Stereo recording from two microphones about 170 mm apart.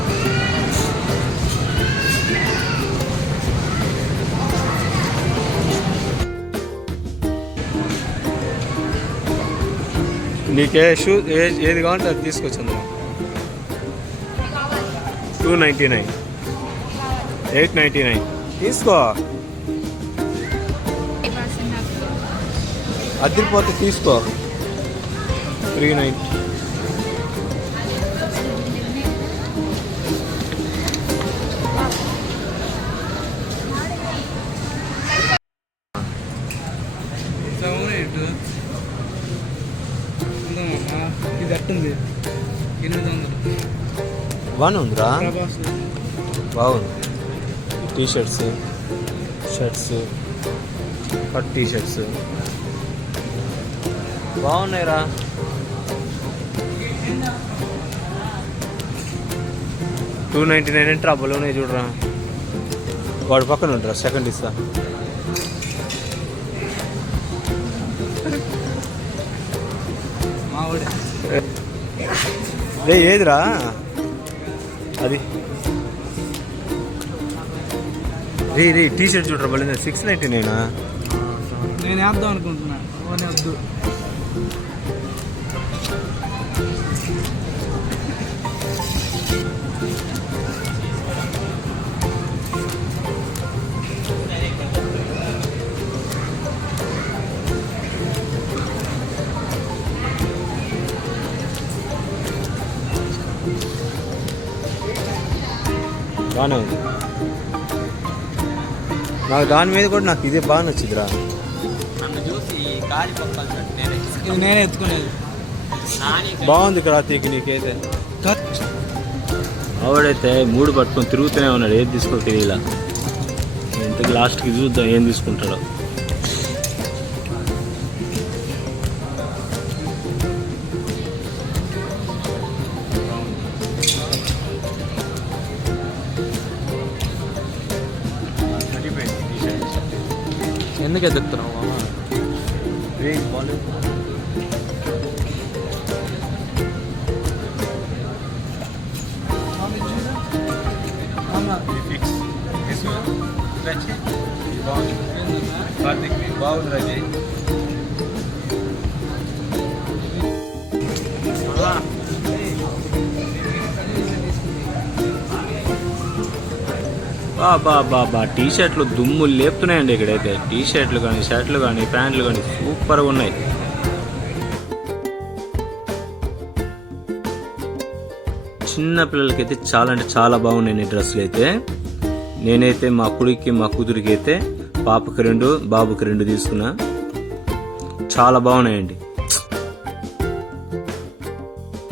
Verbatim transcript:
నీకే షూ ఏది కావాలంటే అది తీసుకొచ్చింది. Two ninety nine eight ninety nine తీసుకో. అదిరిపోతే తీసుకో. త్రీ నైంటీ ఇది అట్టుంది. ఎనిమిది వందలు బాగానే ఉందిరా, బాగుంది. T shirts, shirts, cut T shirts బాగున్నాయిరా. Two ninety nine అంటే ట్రబుల్ ఉన్నాయి చూడరా. వాడు పక్కన ఉంటారా, సెకండ్ ఇస్తా. రే ఏదిరా అది రే రే టీ షర్ట్ చూడరా బలి. సిక్స్ నైంటీ నైనా నేను వేద్దాం అనుకుంటున్నా. వద్దు బాగానే ఉంది. నాకు దాని మీద కూడా నాకు ఇదే బాగా నచ్చిందిరా. నేనే ఎత్తుకునేది బాగుంది కార్తీక్. నీకైతే ఆవిడైతే మూడు పట్టుకొని తిరుగుతూనే ఉన్నాడు. ఏది తీసుకో తెలియలా. ఇంతకు లాస్ట్కి చూద్దాం ఏం తీసుకుంటాడో. ఎందుకు ఎదుగుతున్నావు? బాగుంది రాజయ్. బాబా బాబా టీ షర్ట్లు దుమ్ము లేపుతున్నాయండి ఇక్కడైతే. టీ షర్ట్లు కానీ, షర్ట్లు కానీ, ప్యాంట్లు కానీ సూపర్గా ఉన్నాయి. చిన్న పిల్లలకైతే చాలా అంటే చాలా బాగున్నాయి డ్రెస్సులు అయితే. నేనైతే మా కుడికి మా కూతురికి అయితే పాపకి రెండు, బాబుకి రెండు తీసుకున్నా. చాలా బాగున్నాయండి.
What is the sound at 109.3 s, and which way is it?
Speech, 10° left (ahead or behind).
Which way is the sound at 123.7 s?
10° right (ahead or behind).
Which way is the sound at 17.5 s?
15° left (ahead or behind).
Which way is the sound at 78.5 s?
20° left (ahead or behind).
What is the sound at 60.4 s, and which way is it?
Speech, 10° left (ahead or behind).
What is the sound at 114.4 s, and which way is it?
Speech, 40° left (ahead or behind).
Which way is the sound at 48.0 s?
30° left (ahead or behind).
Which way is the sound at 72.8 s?
15° left (ahead or behind).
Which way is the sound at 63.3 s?
25° left (ahead or behind).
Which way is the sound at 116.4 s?
30° left (ahead or behind).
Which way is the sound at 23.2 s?
30° left (ahead or behind).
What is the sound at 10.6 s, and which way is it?
Speech, centre (ahead or behind).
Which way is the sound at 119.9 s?
10° right (ahead or behind).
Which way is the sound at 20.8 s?
5° left (ahead or behind).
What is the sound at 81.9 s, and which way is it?
Speech, 35° right (ahead or behind).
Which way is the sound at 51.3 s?
20° left (ahead or behind).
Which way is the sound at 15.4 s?
10° left (ahead or behind).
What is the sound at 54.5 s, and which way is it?
Speech, 5° left (ahead or behind).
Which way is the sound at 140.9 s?
25° left (ahead or behind).